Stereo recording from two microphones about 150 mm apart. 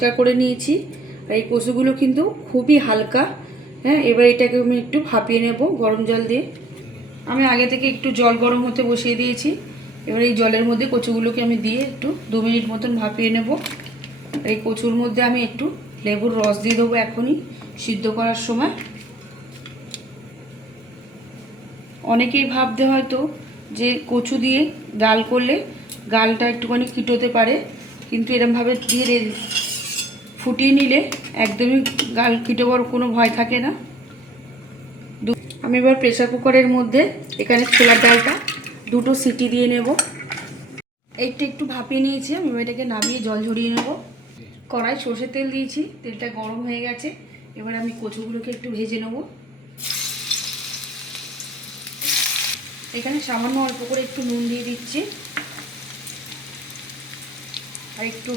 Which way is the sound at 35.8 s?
65° right (ahead or behind).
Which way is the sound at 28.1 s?
20° right (ahead or behind).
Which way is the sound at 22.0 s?
10° right (ahead or behind).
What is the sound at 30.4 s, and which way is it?
Speech, 15° right (ahead or behind).